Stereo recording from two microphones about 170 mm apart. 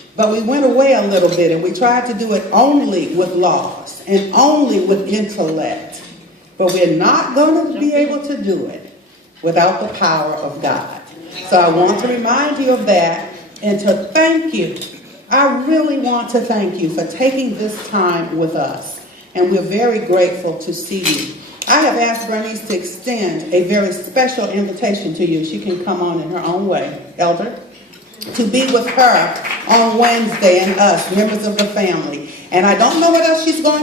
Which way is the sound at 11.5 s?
55° right (ahead or behind).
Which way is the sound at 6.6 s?
55° right (ahead or behind).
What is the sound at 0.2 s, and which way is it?
A woman's voice, 55° right (ahead or behind).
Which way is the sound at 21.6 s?
55° right (ahead or behind).